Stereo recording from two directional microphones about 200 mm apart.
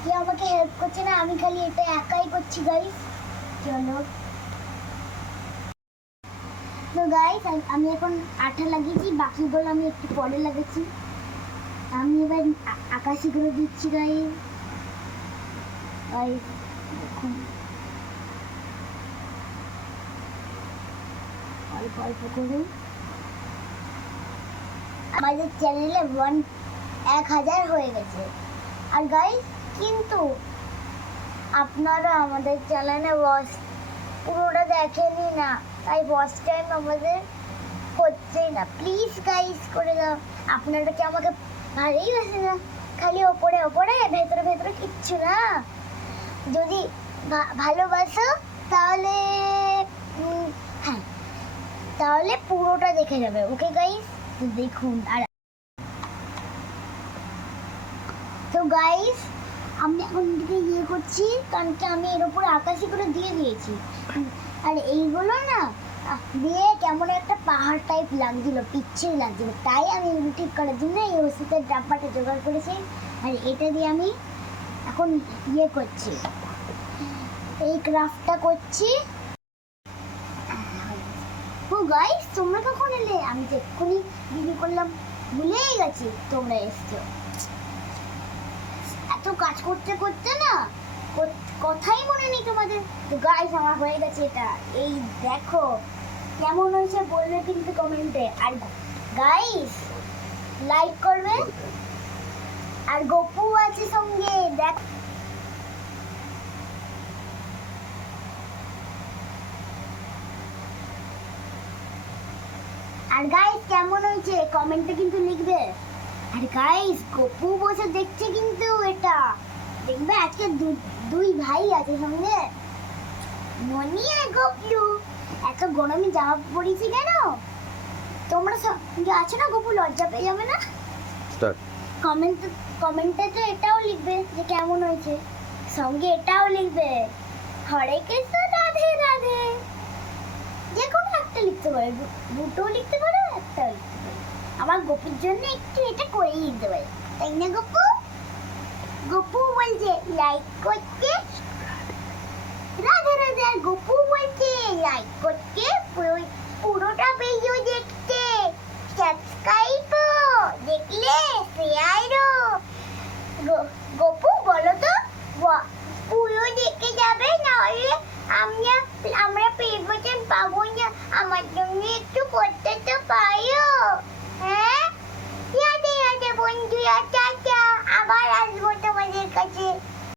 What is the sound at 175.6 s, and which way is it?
Child singing, 5° left (ahead or behind).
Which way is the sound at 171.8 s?
5° left (ahead or behind).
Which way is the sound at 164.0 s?
20° right (ahead or behind).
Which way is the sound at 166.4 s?
5° left (ahead or behind).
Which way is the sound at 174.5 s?
5° left (ahead or behind).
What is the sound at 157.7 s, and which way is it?
Child singing, 5° left (ahead or behind).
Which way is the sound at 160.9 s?
Centre (ahead or behind).